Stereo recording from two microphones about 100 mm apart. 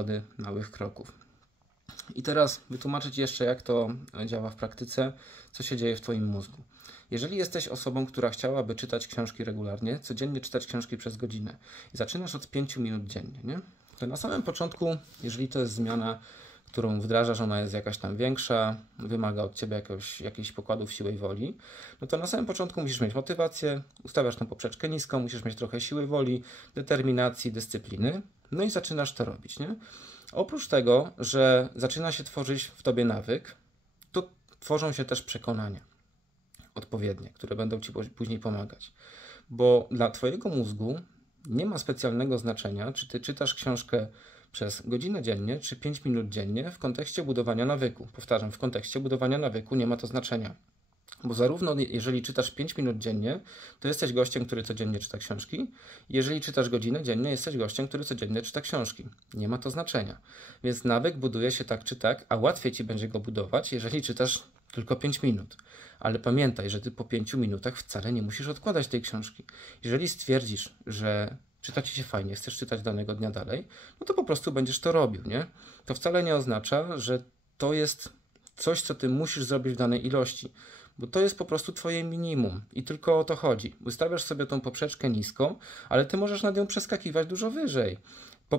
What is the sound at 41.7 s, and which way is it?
Speech, 20° left (ahead or behind).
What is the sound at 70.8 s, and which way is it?
Speech, 20° left (ahead or behind).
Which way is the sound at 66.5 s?
20° left (ahead or behind).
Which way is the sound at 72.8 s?
20° left (ahead or behind).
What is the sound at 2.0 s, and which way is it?
Speech, 25° left (ahead or behind).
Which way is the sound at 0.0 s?
15° left (ahead or behind).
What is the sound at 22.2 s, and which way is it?
Speech, 25° left (ahead or behind).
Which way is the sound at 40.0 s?
25° left (ahead or behind).